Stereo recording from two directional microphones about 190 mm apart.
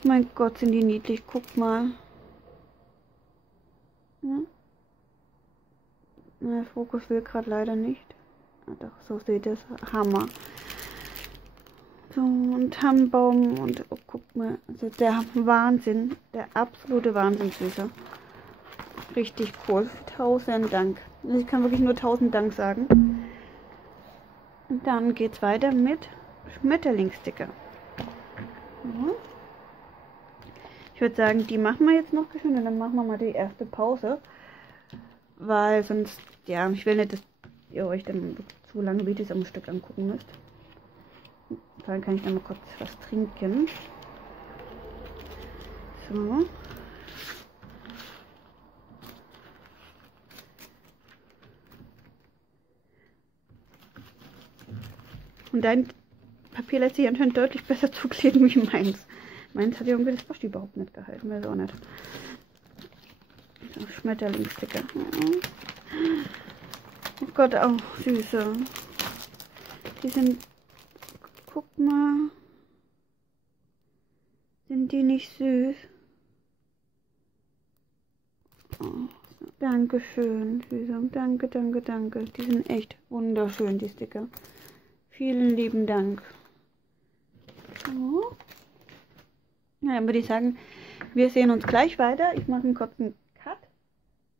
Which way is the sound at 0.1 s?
Centre (ahead or behind).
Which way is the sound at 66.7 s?
5° right (ahead or behind).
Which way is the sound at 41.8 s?
15° right (ahead or behind).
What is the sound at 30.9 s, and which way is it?
Speech, 5° right (ahead or behind).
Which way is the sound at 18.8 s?
10° right (ahead or behind).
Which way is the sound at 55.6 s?
5° right (ahead or behind).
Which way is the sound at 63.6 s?
10° right (ahead or behind).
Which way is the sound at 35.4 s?
Centre (ahead or behind).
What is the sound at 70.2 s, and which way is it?
Speech, 10° right (ahead or behind).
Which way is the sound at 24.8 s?
5° right (ahead or behind).